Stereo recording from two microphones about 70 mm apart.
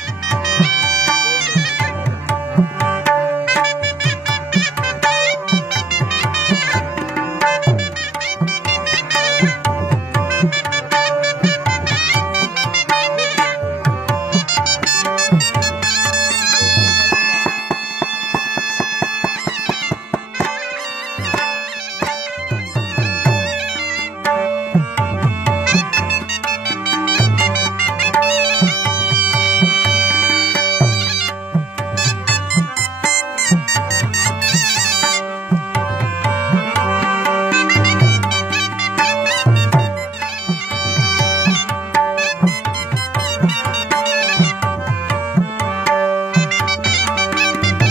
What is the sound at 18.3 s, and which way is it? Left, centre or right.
Bagpipes, centre.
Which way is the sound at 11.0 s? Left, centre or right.
Centre.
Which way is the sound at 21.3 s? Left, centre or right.
Centre.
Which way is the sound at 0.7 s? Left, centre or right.
Right.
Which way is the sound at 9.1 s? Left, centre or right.
Centre.